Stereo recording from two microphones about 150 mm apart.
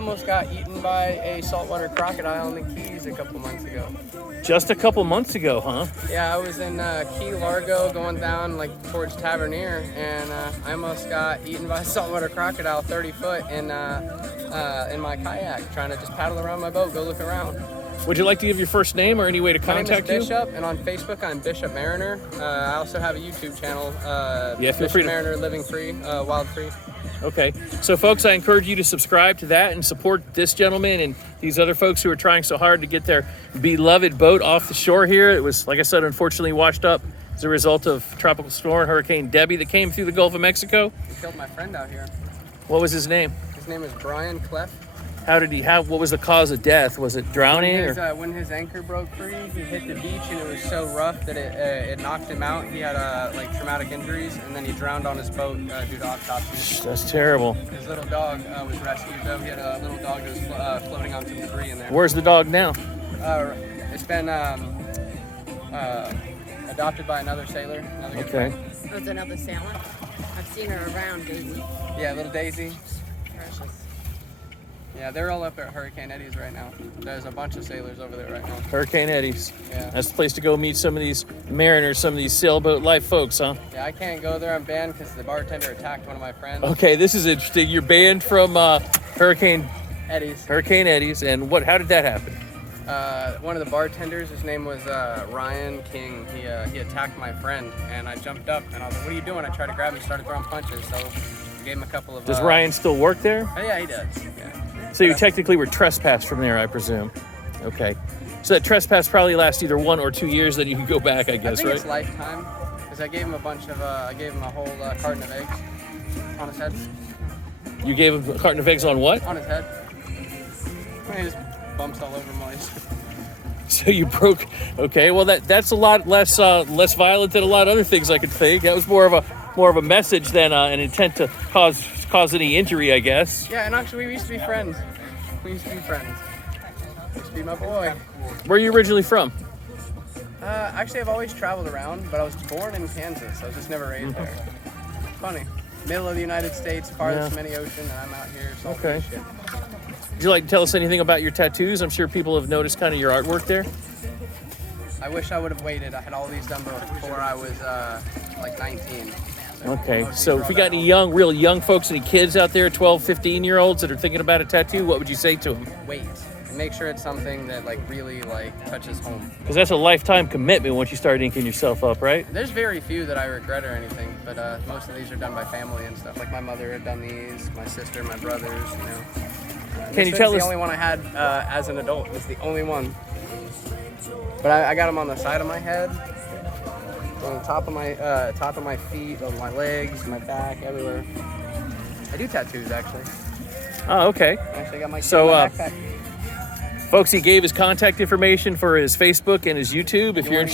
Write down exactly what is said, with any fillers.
Almost got eaten by a saltwater crocodile in the Keys a couple months ago. Just a couple months ago, huh? Yeah, I was in uh, Key Largo going down like towards Tavernier, and uh, I almost got eaten by a saltwater crocodile thirty foot in, uh, uh, in my kayak, trying to just paddle around my boat, go look around. Would you like to give your first name or any way to contact you? My name is Bishop, you? And on Facebook I'm Bishop Mariner. Uh, I also have a YouTube channel, uh, yeah, feel Bishop free to... Mariner Living Free, uh, Wild Free. Okay, so folks, I encourage you to subscribe to that and support this gentleman and these other folks who are trying so hard to get their beloved boat off the shore here. It was, like I said, unfortunately washed up as a result of tropical storm Hurricane Debbie that came through the Gulf of Mexico. He killed my friend out here. What was his name? His name is Brian Clef. How did he, how, what was the cause of death? Was it drowning? When his, or? Uh, when his anchor broke free, he hit the beach and it was so rough that it uh, it knocked him out. He had uh, like traumatic injuries, and then he drowned on his boat uh, due to autopsy. That's terrible. His little dog uh, was rescued though. He had a little dog that was uh, floating on some debris in there. Where's the dog now? Uh, it's been um, uh, adopted by another sailor. Another okay. Oh, it's another sailor? I've seen her around, Daisy. Yeah, little Daisy. Precious. Yeah, they're all up at Hurricane Eddies right now. There's a bunch of sailors over there right now. Hurricane Eddies. Yeah. That's the place to go meet some of these mariners, some of these sailboat life folks, huh? Yeah, I can't go there. I'm banned because the bartender attacked one of my friends. Okay, this is interesting. You're banned from uh, Hurricane Eddies. Hurricane Eddies. And what? How did that happen? Uh, one of the bartenders, his name was uh, Ryan King. He uh, he attacked my friend, and I jumped up, and I was like, "What are you doing?" I tried to grab him, started throwing punches, so I gave him a couple of... Does uh, Ryan still work there? Oh, yeah, he does. Yeah. So you technically were trespassed from there, I presume. Okay. So that trespass probably lasts either one or two years, then you can go back, I guess, I think right? It's lifetime, because I gave him a bunch of, uh, I gave him a whole uh, carton of eggs on his head. You gave him a carton of eggs on what? On his head. He just bumps all over him while he's... So you broke, okay, well that that's a lot less uh, less violent than a lot of other things I could think. That was more of a more of a message than uh, an intent to cause cause any injury, I guess. Yeah, and actually we used to be friends. We used to be friends. Used to be my boy. Where are you originally from? Uh, actually, I've always traveled around, but I was born in Kansas. I was just never raised mm-hmm. there. Funny. Middle of the United States, farthest yeah. from any ocean, and I'm out here. Okay. Shit. Would you like to tell us anything about your tattoos? I'm sure people have noticed kind of your artwork there. I wish I would have waited. I had all these done before I was uh, like nineteen. So okay, so if you got any young, real young folks, any kids out there, twelve, fifteen year olds that are thinking about a tattoo, what would you say to them? Wait, and make sure it's something that like really like touches home. Because that's a lifetime commitment once you start inking yourself up, right? There's very few that I regret or anything, but uh, most of these are done by family and stuff. Like my mother had done these, my sister, my brothers, you know. Uh, Can you tell us? The only one I had uh, as an adult. It was the only one. But I, I got them on the side of my head, on the top of my uh, top of my feet, on my legs, my back, everywhere. I do tattoos actually. Oh, okay. Actually, I got my so, uh, backpack. Folks, he gave his contact information for his Facebook and his YouTube. If you you're interested.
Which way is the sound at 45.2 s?
25° left (ahead or behind).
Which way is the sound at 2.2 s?
10° left (ahead or behind).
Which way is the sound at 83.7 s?
5° left (ahead or behind).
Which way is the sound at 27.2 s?
45° left (ahead or behind).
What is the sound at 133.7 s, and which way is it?
Speech, centre (ahead or behind).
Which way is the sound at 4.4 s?
15° left (ahead or behind).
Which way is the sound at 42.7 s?
25° left (ahead or behind).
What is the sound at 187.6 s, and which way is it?
A man's voice, 10° left (ahead or behind).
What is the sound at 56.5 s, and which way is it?
Speech, 25° left (ahead or behind).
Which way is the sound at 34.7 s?
30° left (ahead or behind).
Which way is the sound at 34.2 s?
55° left (ahead or behind).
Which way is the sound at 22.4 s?
5° left (ahead or behind).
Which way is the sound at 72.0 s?
Centre (ahead or behind).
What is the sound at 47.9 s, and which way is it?
Speech, 10° left (ahead or behind).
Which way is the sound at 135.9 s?
Centre (ahead or behind).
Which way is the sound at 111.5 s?
35° left (ahead or behind).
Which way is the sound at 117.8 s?
35° left (ahead or behind).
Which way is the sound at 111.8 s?
Centre (ahead or behind).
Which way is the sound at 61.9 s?
25° left (ahead or behind).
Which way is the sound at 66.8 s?
10° left (ahead or behind).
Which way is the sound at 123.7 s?
40° left (ahead or behind).